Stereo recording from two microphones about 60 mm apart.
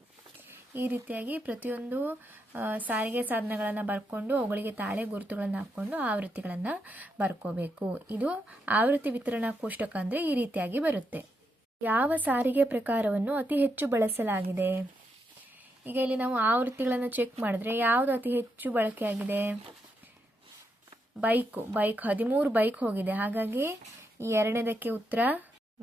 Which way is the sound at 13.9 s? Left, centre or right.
Right.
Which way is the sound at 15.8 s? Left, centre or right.
Right.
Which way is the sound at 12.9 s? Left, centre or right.
Right.